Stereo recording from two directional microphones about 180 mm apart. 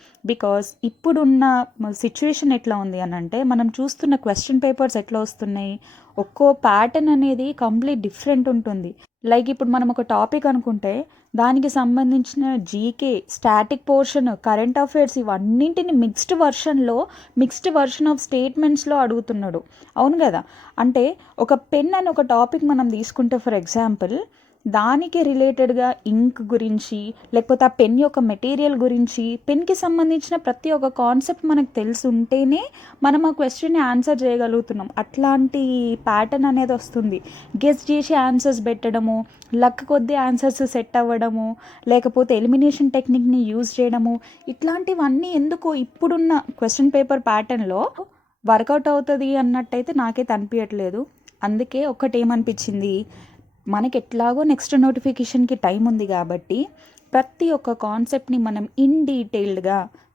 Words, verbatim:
Because ఇప్పుడున్న situation ఎట్లా ఉంది అని అంటే, మనం చూస్తున్న క్వశ్చన్ పేపర్స్ ఎట్లా వస్తున్నాయి, ఒక్కో ప్యాటర్న్ అనేది కంప్లీట్ డిఫరెంట్ ఉంటుంది. లైక్ ఇప్పుడు మనం ఒక టాపిక్ అనుకుంటే దానికి సంబంధించిన GK, static portion, current affairs ఇవన్నింటిని mixed వర్షన్లో mixed version of స్టేట్మెంట్స్లో అడుగుతున్నాడు. అవును కదా. అంటే ఒక పెన్ అని ఒక టాపిక్ మనం తీసుకుంటే ఫర్ ఎగ్జాంపుల్, దానికి రిలేటెడ్గా ఇంక్ గురించి, లేకపోతే ఆ పెన్ యొక్క మెటీరియల్ గురించి, పెన్కి సంబంధించిన ప్రతి ఒక్క కాన్సెప్ట్ మనకు తెలిసి ఉంటేనే మనం ఆ క్వశ్చన్ని ఆన్సర్ చేయగలుగుతున్నాం. అట్లాంటి ప్యాటర్న్ అనేది వస్తుంది. గెస్ చేసి ఆన్సర్స్ పెట్టడము, లక్ కొద్దీ ఆన్సర్స్ సెట్ అవ్వడము, లేకపోతే ఎలిమినేషన్ టెక్నిక్ని యూజ్ చేయడము, ఇట్లాంటివన్నీ ఎందుకో ఇప్పుడున్న క్వశ్చన్ పేపర్ ప్యాటర్న్లో వర్కౌట్ అవుతుంది అన్నట్టయితే నాకైతే అనిపించట్లేదు. అందుకే ఒక్కటేమనిపించింది, మనకి ఎట్లాగో నెక్స్ట్ నోటిఫికేషన్కి టైం ఉంది కాబట్టి ప్రతి ఒక్క కాన్సెప్ట్ని మనం ఇన్ డీటెయిల్డ్గా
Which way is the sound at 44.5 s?
20° left (ahead or behind).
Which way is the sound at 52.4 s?
20° left (ahead or behind).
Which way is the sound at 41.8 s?
20° left (ahead or behind).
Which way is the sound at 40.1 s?
Centre (ahead or behind).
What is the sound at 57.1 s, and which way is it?
Speech, 5° left (ahead or behind).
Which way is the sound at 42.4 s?
5° left (ahead or behind).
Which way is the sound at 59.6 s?
20° left (ahead or behind).